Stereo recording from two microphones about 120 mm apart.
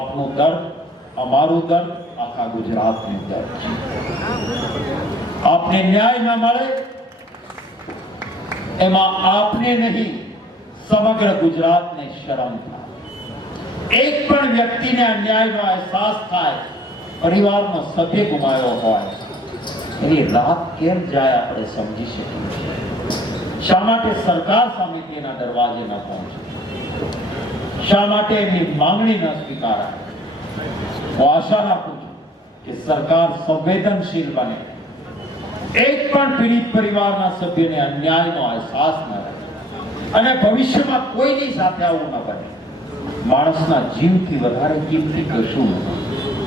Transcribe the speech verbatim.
આપનો દર્દ અમારો દર્દ આખા ગુજરાતનું દર્દ છે. આપને ન્યાય ન મળે એમાં આપને નહીં સમગ્ર ગુજરાતને શરમ થાય. એક પણ વ્યક્તિને અન્યાયનો અહેસાસ થાય, પરિવારનો સભ્ય ગુમાયો હોય, એની રાત કેમ જાય આપણે સમજી શકીએ. શા માટે સરકાર સામે તેના દરવાજે ન પહોંચે? શા માટે એમની માંગણી ન સ્વીકારાય? હું આશા રાખું છું કે સરકાર સંવેદનશીલ બને, એક પણ પીડિત પરિવારના સભ્યને અન્યાયનો અહેસાસ ન રહે અને ભવિષ્યમાં કોઈની સાથે આવું ન બને. માણસના જીવથી વધારે કિંમતી કશું નથી.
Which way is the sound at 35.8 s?
40° left (ahead or behind).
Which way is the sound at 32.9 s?
45° left (ahead or behind).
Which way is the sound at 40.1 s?
40° left (ahead or behind).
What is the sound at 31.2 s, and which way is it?
A man's voice, 40° left (ahead or behind).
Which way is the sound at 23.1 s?
45° left (ahead or behind).